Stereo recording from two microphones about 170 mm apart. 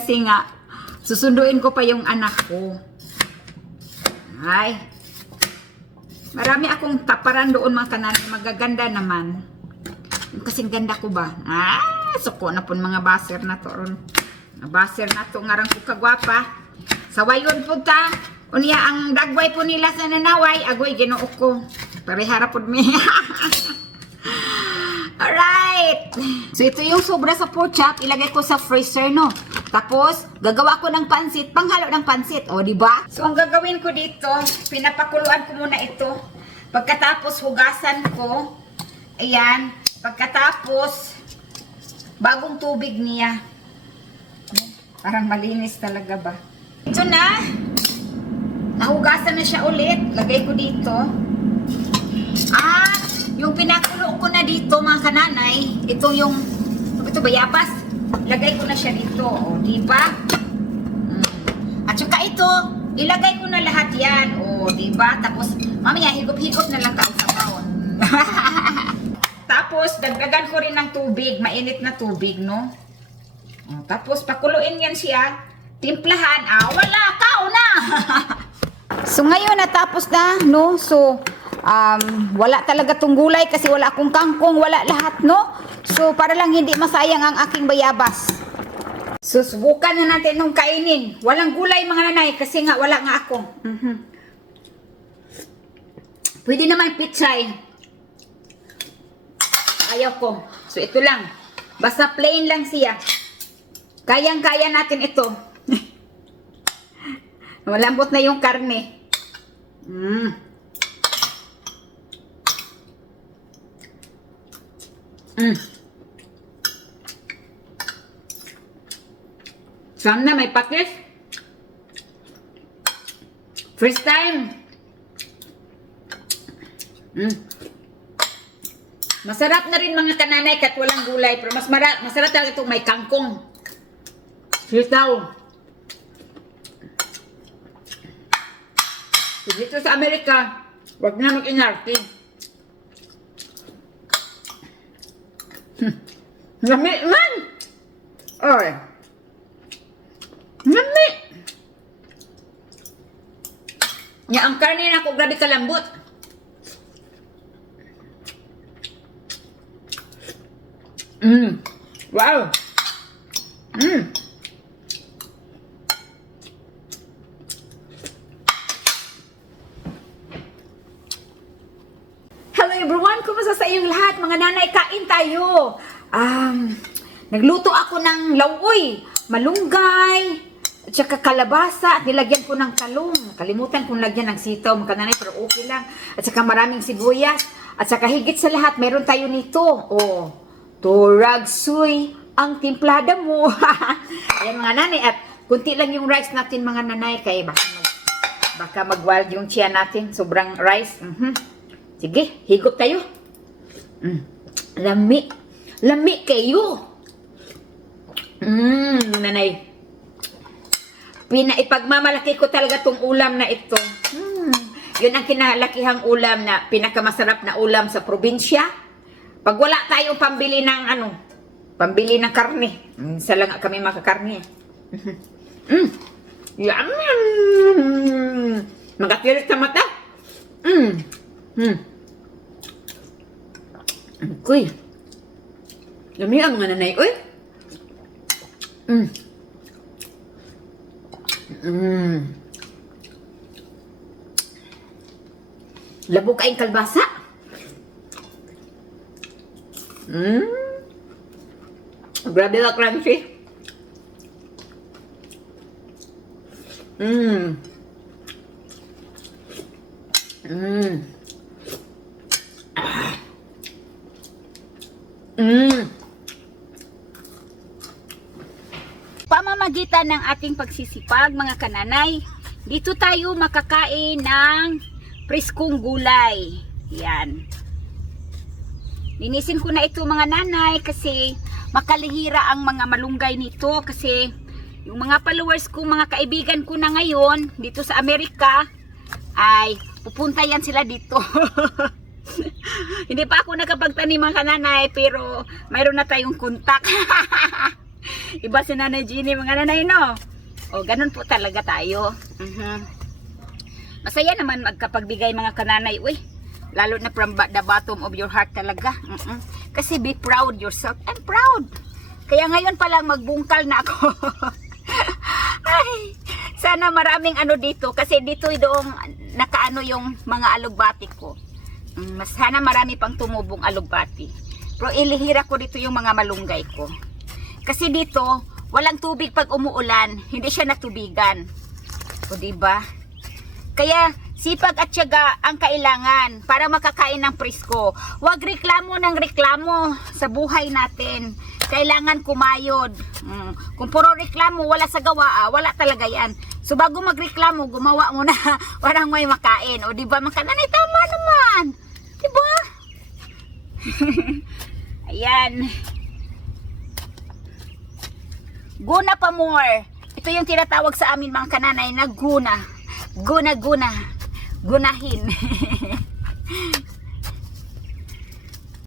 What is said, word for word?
Kasi nga, susunduin ko pa yung anak ko. Ay. Marami akong kaparan doon mga kanan. Magaganda naman. Kasing ganda ko ba? Ah, suko na po mga baser na to ron. Baser na to. Ngarang ko kagwapa. Sawayon po ta. Unya ang dagway po nila sa nanaway. Agoy, ginoo ko. Parehara po mi. Alright. So, ito yung sobra sa pork chop. Ilagay ko sa freezer, no? Tapos, gagawa ko ng pansit. Panghalo ng pansit. O, diba? So, ang gagawin ko dito, pinapakuluan ko muna ito. Pagkatapos, hugasan ko. Ayan. Pagkatapos, bagong tubig niya. Parang malinis talaga ba? Ito na. Nahugasan na siya ulit. Lagay ko dito. At, yung pinakulo ko na dito, mga kananay, ito yung, ito bayabas, ilagay ko na siya dito, o, diba? Mm. At saka ito, ilagay ko na lahat yan, o, diba? Tapos, mamaya, higop-higop na lang tayo sa baon. Tapos, dagdagan ko rin ng tubig, mainit na tubig, no? O, tapos, pakuluin yan siya, timplahan, ah, wala, kao na! So, ngayon, natapos na, no? So, Um, wala talaga tong gulay kasi wala akong kangkong, wala lahat, no? So, para lang hindi masayang ang aking bayabas. So, subukan na natin nung kainin. Walang gulay, mga nanay, kasi nga wala nga ako. Mm-hmm. Pwede naman pichay. Ayaw ko. So, ito lang. Basta plain lang siya. Kayang-kaya natin ito. Malambot na yung karne. Mm. Mm. Sana may pakis. First time. Mm. Masarap na rin mga kananay kat walang gulay. Pero mas mara masarap talaga itong may kangkong. Sitaw. So, dito sa Amerika, wag na mag-inarte. Hmm. Lami man! Oy! Lami! Ya, ang karne na ako, grabe kalambot. Mm. Wow! Mm. Everyone, kumusta sa iyong lahat? Mga nanay, kain tayo. Um, nagluto ako ng lauoy, malunggay, at saka kalabasa, at nilagyan ko ng talong. Kalimutan kong lagyan ng sitaw, mga nanay, pero okay lang. At saka maraming sibuyas. At saka higit sa lahat, meron tayo nito. Oh, turagsuy, ang timplada mo. Ayan mga nanay, at kunti lang yung rice natin mga nanay, kaya baka, mag, baka mag-wild yung tiyan natin. Sobrang rice. Mm-hmm. Sige, higop tayo. Mm. Lami. Lami kayo. Mmm, nanay. Pina, ipagmamalaki ko talaga tong ulam na ito. Hmm. Yun ang kinalakihang ulam na pinakamasarap na ulam sa probinsya. Pag wala tayong pambili ng ano, pambili ng karne. Minsan lang kami makakarne. Mm. Yum. Magatirik sa mata. Mm. Mm. Kuy. Lami ang mga nanay. Uy. Mm. Mm. Labo kaing kalbasa. Mm. Grabe ka crunchy. Mm. Mm. Ah. Mm. Pamamagitan ng ating pagsisipag, mga kananay, dito tayo makakain ng preskong gulay. Yan. Linisin ko na ito, mga nanay, kasi makalihira ang mga malunggay nito. Kasi yung mga followers ko, mga kaibigan ko na ngayon, dito sa Amerika, ay pupunta yan sila dito. Hindi pa ako nakapagtanim, mga kananay, pero mayroon na tayong kontak. Iba si Nanay Jeannie, mga nanay, no? O, ganun po talaga tayo. Uh-huh. Masaya naman magkapagbigay, mga kananay, uy. Lalo na from the bottom of your heart talaga. Uh-huh. Kasi be proud yourself. I'm proud. Kaya ngayon pa lang magbungkal na ako. Ay, sana maraming ano dito. Kasi dito doong nakaano yung mga alugbati ko. Um, sana marami pang tumubong alugbati. Pero ilihira ko dito yung mga malunggay ko. Kasi dito, walang tubig pag umuulan, hindi siya natubigan. O diba? Kaya sipag at tiyaga ang kailangan para makakain ng presko. Huwag reklamo ng reklamo sa buhay natin. Kailangan kumayod. Hmm. Kung puro reklamo, wala sa gawa, ah, wala talaga yan. So bago magreklamo, gumawa muna parang may makain. O diba, mga kananay, tama naman. Diba? Ayan. Guna pa more. Ito yung tinatawag sa amin, mga kananay, na guna. Guna, guna. Gunahin.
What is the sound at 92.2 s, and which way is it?
A woman's voice, 20° left (ahead or behind).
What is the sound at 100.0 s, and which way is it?
A woman's voice, 15° left (ahead or behind).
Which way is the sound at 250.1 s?
10° left (ahead or behind).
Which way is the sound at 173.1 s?
10° left (ahead or behind).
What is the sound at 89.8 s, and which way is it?
A woman's voice, 20° left (ahead or behind).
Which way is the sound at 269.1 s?
10° left (ahead or behind).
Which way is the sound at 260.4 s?
10° left (ahead or behind).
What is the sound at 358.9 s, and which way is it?
Speech, 10° left (ahead or behind).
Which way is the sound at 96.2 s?
15° left (ahead or behind).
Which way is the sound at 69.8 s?
15° left (ahead or behind).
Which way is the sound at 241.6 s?
10° left (ahead or behind).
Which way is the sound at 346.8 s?
10° left (ahead or behind).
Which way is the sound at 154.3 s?
15° left (ahead or behind).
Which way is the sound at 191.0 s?
10° left (ahead or behind).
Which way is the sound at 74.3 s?
10° left (ahead or behind).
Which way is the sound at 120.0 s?
15° left (ahead or behind).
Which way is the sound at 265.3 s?
10° left (ahead or behind).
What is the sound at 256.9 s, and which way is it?
Speech, 10° left (ahead or behind).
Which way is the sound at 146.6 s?
15° left (ahead or behind).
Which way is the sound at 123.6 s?
15° left (ahead or behind).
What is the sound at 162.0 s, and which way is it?
Speech, 10° left (ahead or behind).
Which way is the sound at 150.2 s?
15° left (ahead or behind).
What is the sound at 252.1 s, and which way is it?
Speech, 10° left (ahead or behind).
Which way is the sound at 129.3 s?
15° left (ahead or behind).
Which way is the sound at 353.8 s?
10° left (ahead or behind).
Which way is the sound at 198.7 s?
10° left (ahead or behind).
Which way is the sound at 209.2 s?
10° left (ahead or behind).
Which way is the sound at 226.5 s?
10° left (ahead or behind).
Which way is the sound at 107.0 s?
15° left (ahead or behind).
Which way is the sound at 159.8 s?
15° left (ahead or behind).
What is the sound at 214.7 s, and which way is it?
Speech, 15° left (ahead or behind).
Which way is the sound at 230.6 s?
10° left (ahead or behind).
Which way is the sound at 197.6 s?
10° right (ahead or behind).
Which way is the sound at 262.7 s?
5° left (ahead or behind).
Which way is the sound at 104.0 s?
15° left (ahead or behind).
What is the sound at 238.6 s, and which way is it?
Cutlery, 10° left (ahead or behind).